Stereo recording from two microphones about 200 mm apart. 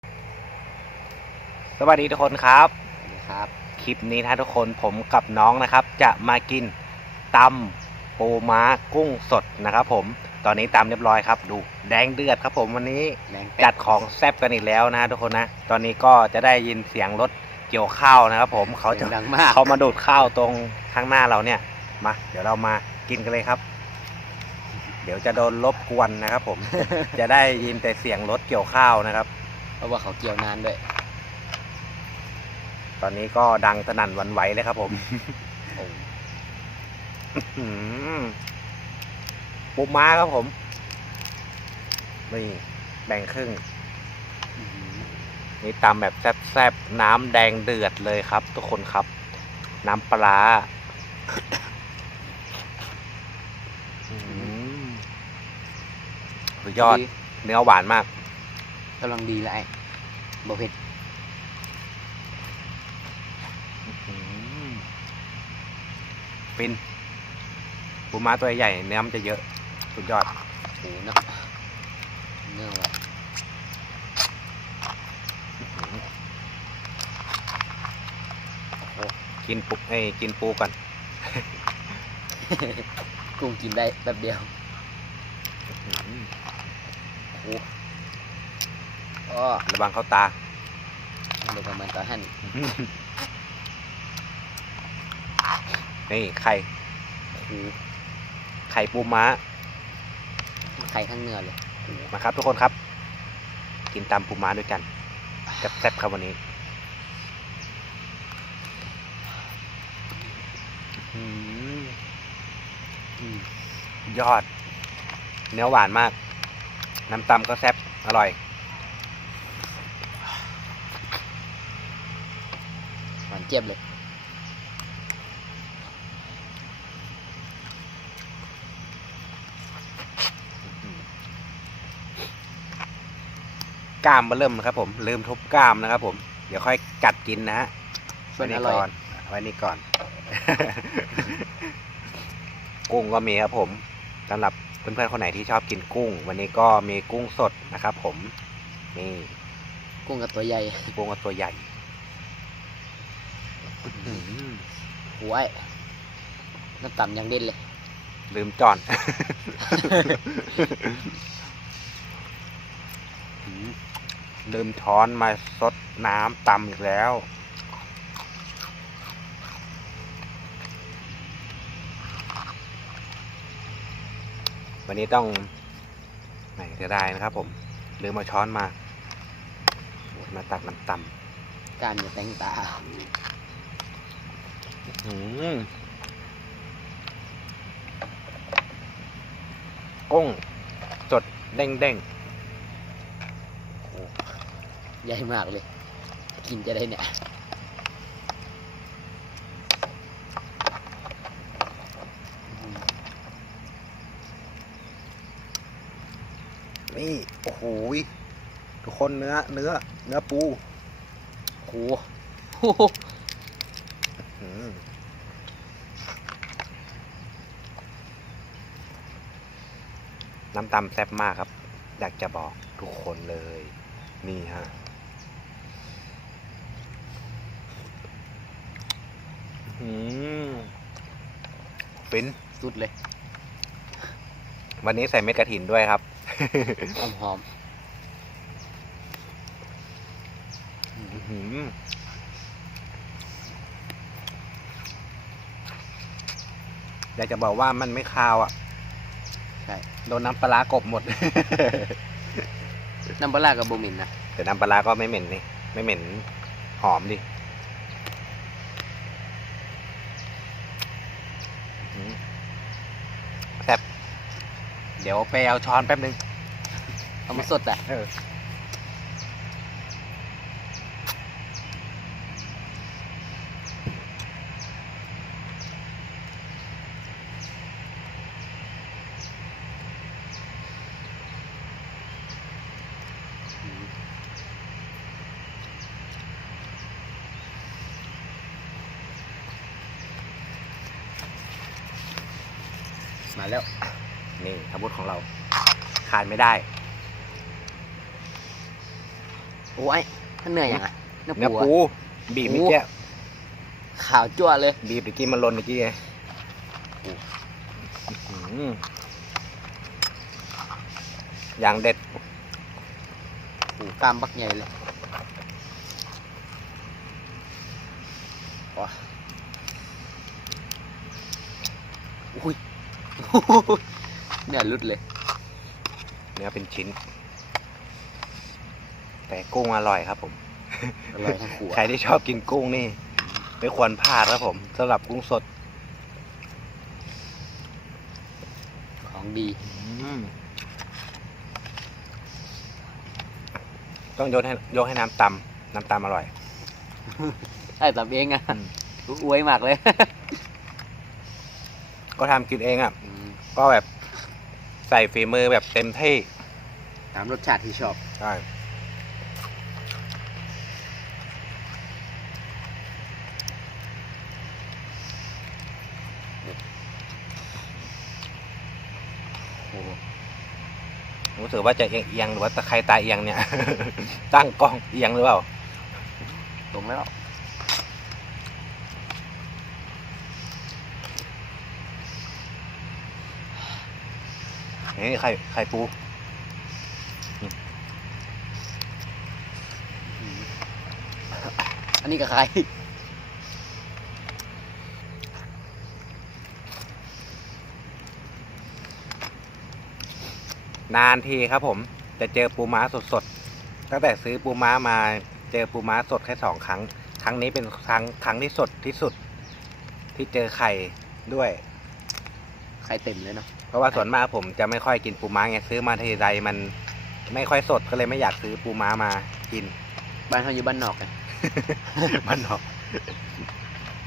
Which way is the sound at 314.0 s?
20° right (ahead or behind).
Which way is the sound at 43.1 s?
10° left (ahead or behind).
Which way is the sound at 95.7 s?
5° left (ahead or behind).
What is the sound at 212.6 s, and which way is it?
Speech, 20° right (ahead or behind).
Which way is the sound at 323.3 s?
20° right (ahead or behind).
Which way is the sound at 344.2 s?
5° left (ahead or behind).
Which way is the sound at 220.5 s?
5° left (ahead or behind).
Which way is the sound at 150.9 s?
5° left (ahead or behind).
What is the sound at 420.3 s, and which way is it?
Speech, 20° right (ahead or behind).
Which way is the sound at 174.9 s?
5° left (ahead or behind).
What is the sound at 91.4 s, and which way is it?
Speech, 20° right (ahead or behind).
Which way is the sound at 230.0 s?
5° left (ahead or behind).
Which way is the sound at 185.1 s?
5° left (ahead or behind).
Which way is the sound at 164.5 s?
5° left (ahead or behind).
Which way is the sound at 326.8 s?
45° left (ahead or behind).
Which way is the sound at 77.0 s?
20° right (ahead or behind).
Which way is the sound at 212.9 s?
Centre (ahead or behind).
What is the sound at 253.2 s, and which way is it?
Speech, 15° right (ahead or behind).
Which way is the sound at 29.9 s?
20° right (ahead or behind).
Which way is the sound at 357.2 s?
20° right (ahead or behind).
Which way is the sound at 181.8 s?
20° right (ahead or behind).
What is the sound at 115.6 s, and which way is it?
Speech, 10° left (ahead or behind).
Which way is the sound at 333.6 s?
5° left (ahead or behind).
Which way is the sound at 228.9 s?
15° right (ahead or behind).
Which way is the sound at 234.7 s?
5° left (ahead or behind).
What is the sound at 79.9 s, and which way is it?
Speech, 5° left (ahead or behind).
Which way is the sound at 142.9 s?
5° left (ahead or behind).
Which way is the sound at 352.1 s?
10° left (ahead or behind).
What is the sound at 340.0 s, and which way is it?
Speech, 5° left (ahead or behind).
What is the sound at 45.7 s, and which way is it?
Speech, 10° left (ahead or behind).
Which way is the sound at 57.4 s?
5° left (ahead or behind).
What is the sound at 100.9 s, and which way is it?
Speech, 20° right (ahead or behind).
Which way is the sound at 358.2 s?
5° left (ahead or behind).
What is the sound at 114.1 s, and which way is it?
Speech, 10° left (ahead or behind).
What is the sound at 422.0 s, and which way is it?
Speech, 20° right (ahead or behind).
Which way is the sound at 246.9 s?
10° left (ahead or behind).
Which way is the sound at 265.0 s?
Centre (ahead or behind).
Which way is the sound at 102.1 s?
5° left (ahead or behind).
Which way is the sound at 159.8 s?
20° right (ahead or behind).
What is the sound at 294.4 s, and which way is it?
Speech, 10° left (ahead or behind).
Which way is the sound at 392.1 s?
15° right (ahead or behind).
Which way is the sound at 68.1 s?
10° left (ahead or behind).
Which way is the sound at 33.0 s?
10° left (ahead or behind).